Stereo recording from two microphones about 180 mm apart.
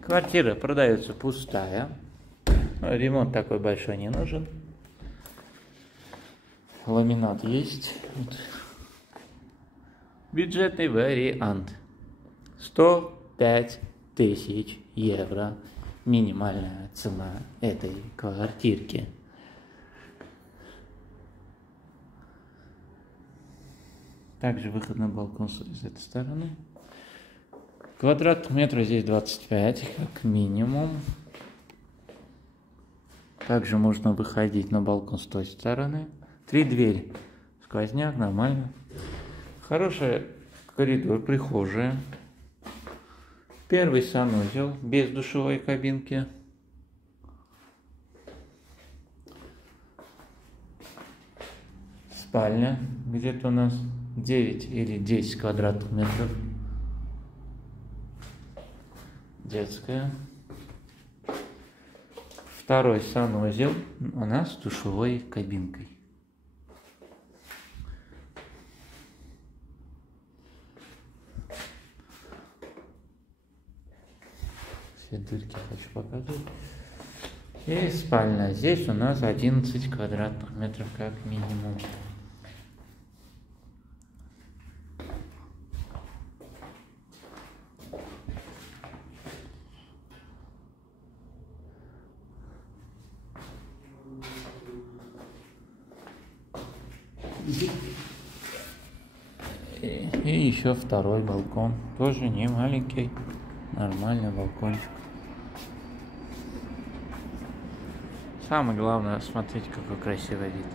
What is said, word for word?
Квартира продается пустая. Ремонт такой большой не нужен. Ламинат есть. Вот. Бюджетный вариант. сто пять тысяч евро. Минимальная цена этой квартирки. Также выход на балкон с этой стороны. Квадратных метров здесь двадцать пять, как минимум. Также можно выходить на балкон с той стороны. Три двери. Сквозняк, нормально. Хороший коридор, прихожая. Первый санузел, без душевой кабинки. Спальня, где-то у нас девять или десять квадратных метров. Детская. Второй санузел у нас с душевой кабинкой. Все дырки хочу показать. И спальня. Здесь у нас одиннадцать квадратных метров как минимум. И, и еще второй балкон. Тоже не маленький. Нормальный балкончик. Самое главное, смотрите, какой красивый вид.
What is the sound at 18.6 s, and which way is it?
Speech, 35° left (ahead or behind).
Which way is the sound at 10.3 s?
5° left (ahead or behind).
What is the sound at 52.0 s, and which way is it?
Speech, 15° left (ahead or behind).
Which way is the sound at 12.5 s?
10° left (ahead or behind).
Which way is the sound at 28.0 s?
40° left (ahead or behind).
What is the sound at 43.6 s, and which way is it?
Speech, 20° left (ahead or behind).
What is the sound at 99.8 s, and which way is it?
Speech, 20° left (ahead or behind).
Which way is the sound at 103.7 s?
25° left (ahead or behind).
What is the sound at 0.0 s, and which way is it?
Speech, 15° left (ahead or behind).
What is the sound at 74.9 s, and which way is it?
Speech, 15° left (ahead or behind).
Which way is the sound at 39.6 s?
10° left (ahead or behind).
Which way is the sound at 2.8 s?
5° left (ahead or behind).